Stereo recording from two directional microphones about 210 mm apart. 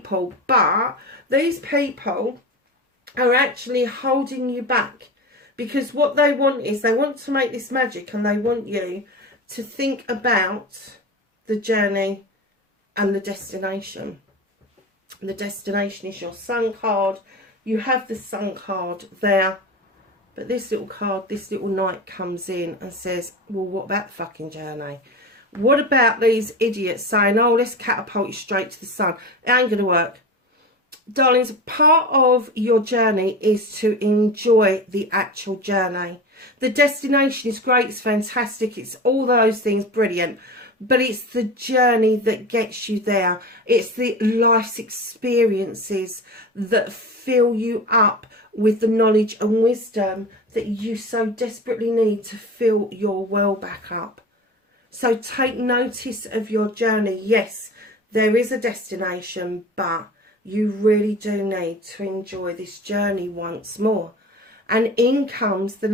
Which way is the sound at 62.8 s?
50° right (ahead or behind).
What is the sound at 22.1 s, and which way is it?
Speech, 45° right (ahead or behind).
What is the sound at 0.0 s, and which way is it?
A woman's voice, 50° right (ahead or behind).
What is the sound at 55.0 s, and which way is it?
Speech, 50° right (ahead or behind).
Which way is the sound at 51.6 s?
45° right (ahead or behind).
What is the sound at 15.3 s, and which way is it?
A woman's voice, 50° right (ahead or behind).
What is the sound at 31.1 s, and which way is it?
Speech, 45° right (ahead or behind).